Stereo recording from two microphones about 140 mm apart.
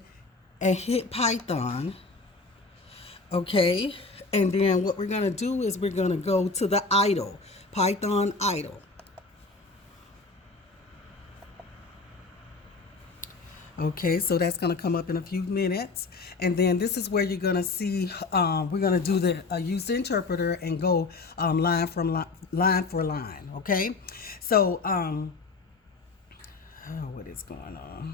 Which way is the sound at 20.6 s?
90° left.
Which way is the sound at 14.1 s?
90° left.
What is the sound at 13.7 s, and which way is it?
Speech, 90° left.